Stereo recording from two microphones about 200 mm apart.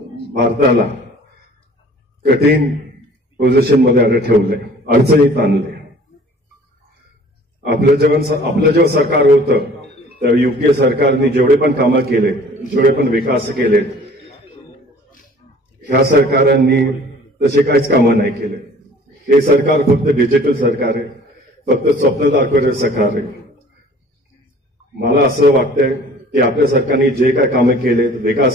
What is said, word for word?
भारताला कठीण पोझिशन मध्ये आता ठेवलंय, अडचणीत आणले. आपलं जेव्हा आपलं जेव्हा सरकार होतं तर युपीए सरकारने जेवढे पण कामं केले, जेवढे पण विकास केले, ह्या सरकारांनी तसे काहीच कामं नाही केले. हे सरकार फक्त डिजिटल सरकार आहे, फक्त स्वप्न दाखवणारे सरकार आहे. मला असं वाटतंय की आपल्या सरकारने जे काय कामं केले, विकास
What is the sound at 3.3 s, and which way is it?
A man's voice, 55° right (ahead or behind).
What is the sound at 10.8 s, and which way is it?
A man's voice, 50° right (ahead or behind).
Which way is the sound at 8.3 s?
50° right (ahead or behind).